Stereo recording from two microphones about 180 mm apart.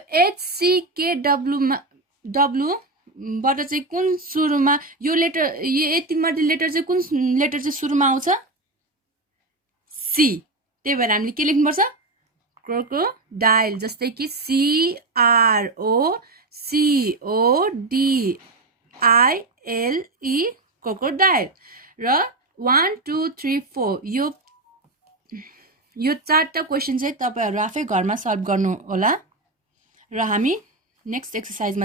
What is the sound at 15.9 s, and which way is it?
A woman's voice, 60° right (ahead or behind).